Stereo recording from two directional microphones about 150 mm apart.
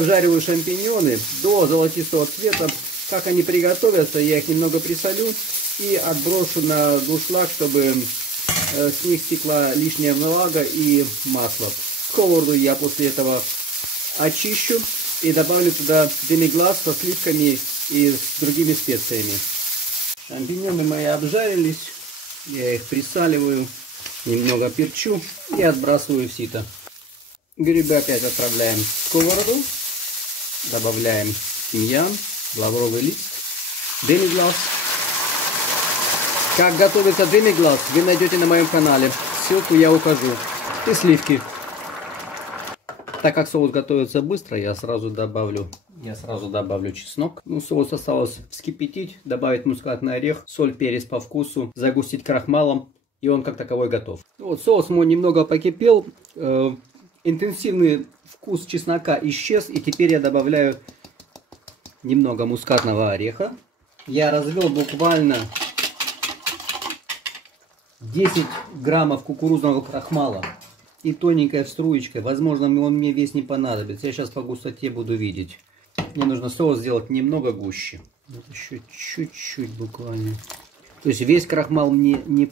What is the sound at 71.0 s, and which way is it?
Speech, 40° right (ahead or behind).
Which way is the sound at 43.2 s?
60° left (ahead or behind).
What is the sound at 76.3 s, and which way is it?
Speech, 30° right (ahead or behind).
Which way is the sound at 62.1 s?
55° right (ahead or behind).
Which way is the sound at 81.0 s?
55° right (ahead or behind).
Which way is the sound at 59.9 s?
55° right (ahead or behind).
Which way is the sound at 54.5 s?
40° right (ahead or behind).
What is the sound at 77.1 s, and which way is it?
Speech, 85° right.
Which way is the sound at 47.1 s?
45° left (ahead or behind).